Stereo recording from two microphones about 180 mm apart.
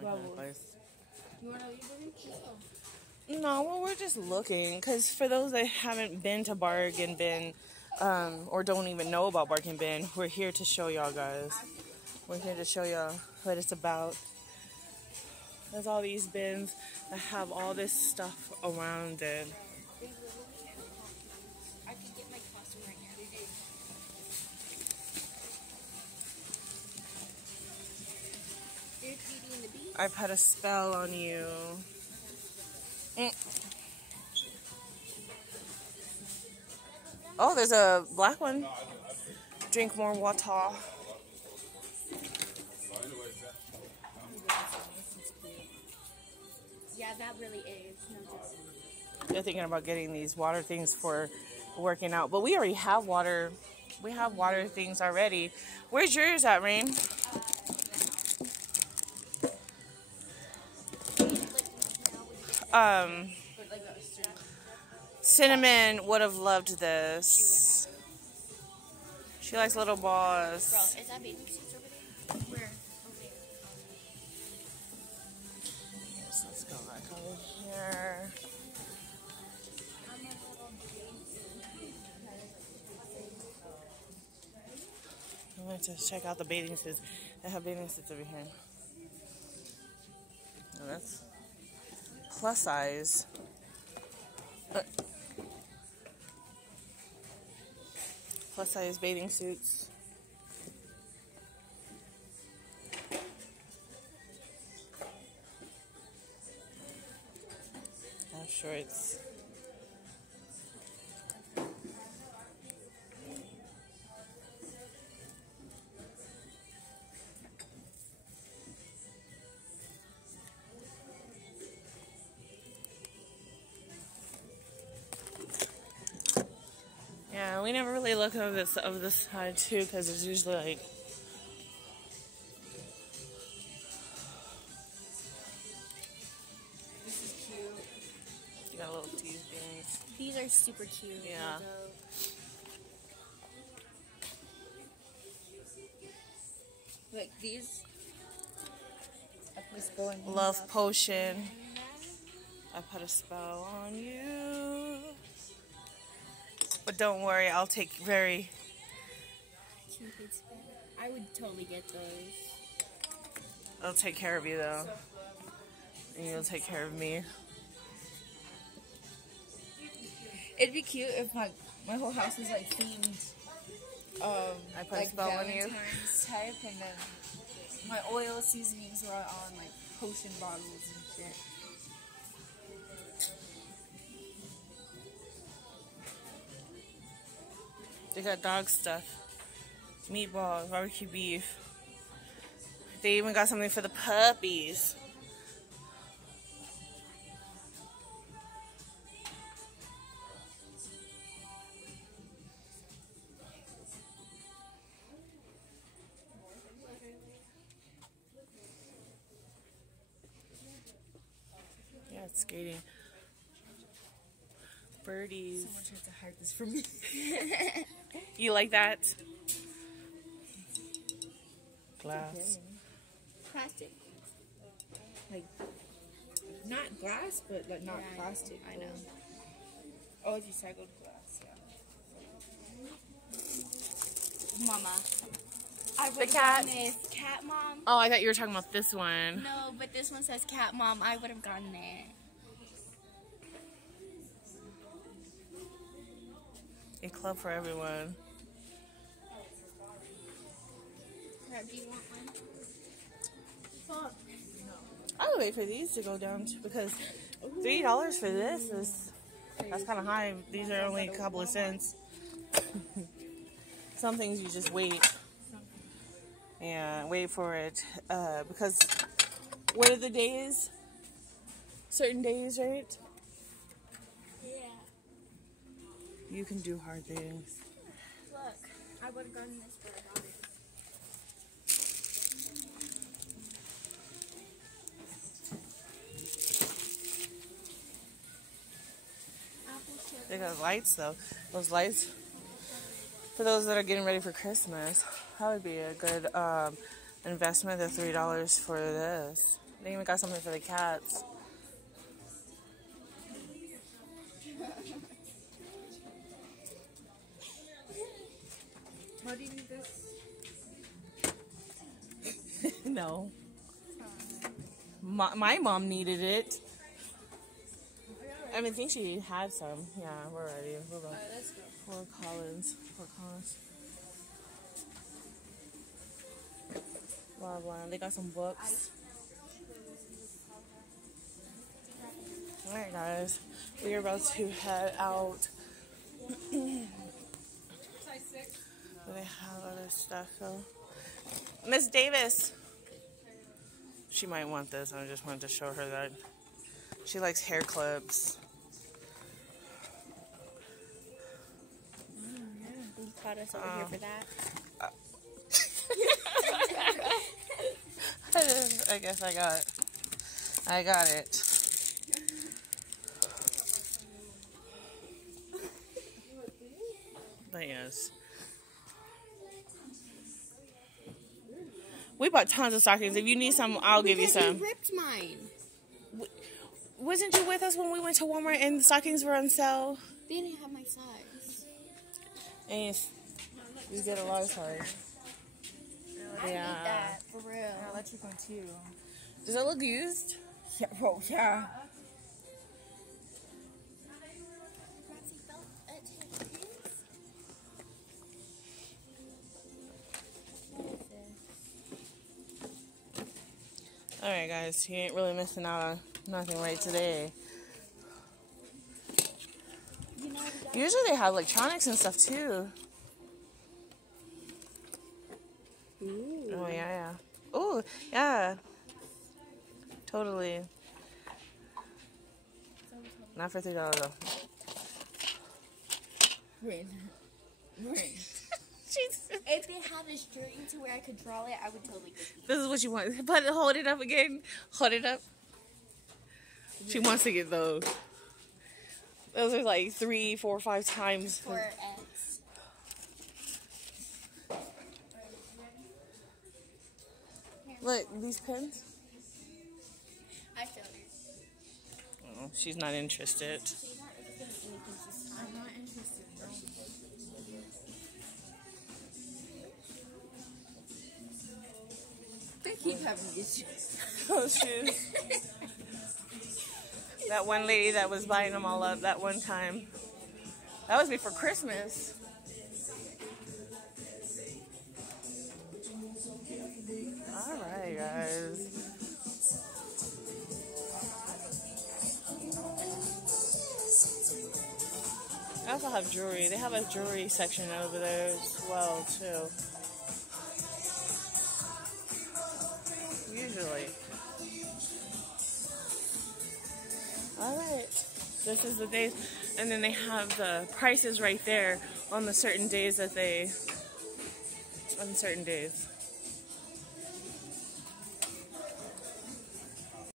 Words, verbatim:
Bubbles. You want to eat with No, well, we're just looking. Because for those that haven't been to Bargain Bin, um, or don't even know about Bargain Bin, we're here to show y'all guys. We're here to show y'all what it's about. There's all these bins that have all this stuff around it. I can get my costume right here. I put a spell on you. Mm. Oh, there's a black one. Drink more water. Yeah, that really is. They're thinking about getting these water things for working out, but we already have water. We have water things already. Where's yours at, Rain? Um, Cinnamon would have loved this. She likes little balls. Bro, is that bathing suits over there? Where? Okay. Yes, let's go back over here. I wanted to check out the bathing suits. They have bathing suits over here. And that's plus size. Uh, plus size bathing suits. Have shorts. Yeah, we never really look over this over this side too, because there's usually like this is cute. You got little tease things. These are super cute. Yeah. Like these. Love potion. I put a spell on you. But don't worry, I'll take very... I would totally get those. I'll take care of you, though. And you'll take care of me. It'd be cute if my, my whole house was, like, themed. Um, I put like a spell on you. Type, and then my oil seasonings were on, like, potion bottles and shit. They got dog stuff, meatballs, barbecue beef. They even got something for the puppies. Yeah, it's skating. Birdies. Someone tried to hide this from me. You like that? Glass. Okay. Plastic. Like, not glass, but like not yeah, plastic. I know. Oh, it's recycled glass, yeah. Mama. I the cat. This. Cat mom. Oh, I thought you were talking about this one. No, but this one says cat mom. I would have gotten it. A club for everyone. Do you want one? Fuck. I would wait for these to go down too, because three dollars for this is that's kind of high. These are only a couple of cents. Some things you just wait and wait for it uh, because what are the days? Certain days, right? Yeah. You can do hard things. Look, I would have gotten this for a dollar. They got lights though. Those lights, for those that are getting ready for Christmas, that would be a good um, investment. The three dollars for this. They even got something for the cats. Why do you need this? No. My, my mom needed it. I mean, I think she had some. Yeah, we're ready. We'll go. All right, let's go. Poor Collins. Poor Collins. Blah, blah. They got some books. Alright, guys. We are about to head out. They have other stuff, though. Miss Davis. She might want this. I just wanted to show her that. She likes hair clips. You caught us over um, here for that. Uh, I guess I got it. I got it. But yes. We bought tons of stockings. If you need some, I'll give you some. You ripped mine. Wasn't you with us when we went to Walmart and the stockings were on sale? They didn't have my size. And you get a large size. I yeah. need that, for real. Yeah, I'll let you go too. Does it look used? Yeah, bro, yeah. Alright guys, you ain't really missing out on nothing right today. You know, usually they have electronics and stuff too. Ooh. Oh yeah, yeah. Oh yeah. Totally. Not for three dollars though. Wait. Wait. If it had a string to where I could draw it, I would totally get it. This is what you want. But hold it up again. Hold it up. Yeah. She wants to get those. Those are like three, four, five times. For X. Look, these pins. I showed her. Oh, she's not interested. She's not interested in anything. I'm not interested, bro. They keep having issues. Oh, shoes. That one lady that was buying them all up that one time. That was before Christmas. Alright, guys. I also have jewelry. They have a jewelry section over there as well, too. Usually. Alright. This is the days. And then they have the prices right there on the certain days that they... On certain days.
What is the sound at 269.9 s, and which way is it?
A woman's voice, 25° right (ahead or behind).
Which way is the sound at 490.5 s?
10° left (ahead or behind).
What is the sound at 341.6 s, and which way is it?
Speech, 5° left (ahead or behind).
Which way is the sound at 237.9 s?
15° left (ahead or behind).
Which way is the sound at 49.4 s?
5° right (ahead or behind).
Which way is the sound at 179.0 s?
30° left (ahead or behind).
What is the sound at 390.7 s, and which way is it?
Speech, 65° right (ahead or behind).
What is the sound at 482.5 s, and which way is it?
Music, 25° left (ahead or behind).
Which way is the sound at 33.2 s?
10° right (ahead or behind).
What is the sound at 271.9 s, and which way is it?
A woman's voice, 30° right (ahead or behind).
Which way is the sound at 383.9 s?
15° right (ahead or behind).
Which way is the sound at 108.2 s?
5° right (ahead or behind).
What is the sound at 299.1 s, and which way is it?
A woman's voice, 5° left (ahead or behind).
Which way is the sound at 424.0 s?
25° left (ahead or behind).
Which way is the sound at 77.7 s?
10° right (ahead or behind).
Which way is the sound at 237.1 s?
55° left (ahead or behind).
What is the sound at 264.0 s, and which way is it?
A woman's voice, 30° right (ahead or behind).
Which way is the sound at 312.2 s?
30° right (ahead or behind).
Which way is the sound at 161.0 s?
65° right (ahead or behind).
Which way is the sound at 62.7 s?
Centre (ahead or behind).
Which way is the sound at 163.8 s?
Centre (ahead or behind).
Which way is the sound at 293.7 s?
15° left (ahead or behind).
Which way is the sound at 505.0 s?
15° left (ahead or behind).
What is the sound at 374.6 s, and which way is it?
Speech, 45° right (ahead or behind).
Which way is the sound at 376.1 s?
5° left (ahead or behind).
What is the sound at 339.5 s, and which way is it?
A woman's voice, 10° right (ahead or behind).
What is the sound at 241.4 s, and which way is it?
A woman's voice, 50° left (ahead or behind).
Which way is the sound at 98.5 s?
15° right (ahead or behind).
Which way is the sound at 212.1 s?
Centre (ahead or behind).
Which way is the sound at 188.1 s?
20° left (ahead or behind).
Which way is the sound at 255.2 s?
20° right (ahead or behind).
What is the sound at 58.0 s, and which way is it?
Crushing, 65° left (ahead or behind).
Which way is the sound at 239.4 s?
90° left.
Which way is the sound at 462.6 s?
90° right.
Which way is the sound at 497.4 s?
25° right (ahead or behind).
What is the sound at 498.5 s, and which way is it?
Speech, 5° left (ahead or behind).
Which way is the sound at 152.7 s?
5° right (ahead or behind).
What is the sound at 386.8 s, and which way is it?
Speech, 50° right (ahead or behind).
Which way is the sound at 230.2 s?
60° left (ahead or behind).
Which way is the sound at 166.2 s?
5° left (ahead or behind).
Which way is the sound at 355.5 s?
20° left (ahead or behind).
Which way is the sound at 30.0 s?
10° right (ahead or behind).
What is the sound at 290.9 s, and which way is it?
Speech, 10° right (ahead or behind).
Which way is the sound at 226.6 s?
60° left (ahead or behind).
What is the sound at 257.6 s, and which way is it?
Speech, 15° right (ahead or behind).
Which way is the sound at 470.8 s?
5° right (ahead or behind).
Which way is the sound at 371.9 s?
5° left (ahead or behind).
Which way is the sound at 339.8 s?
10° left (ahead or behind).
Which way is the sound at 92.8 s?
15° left (ahead or behind).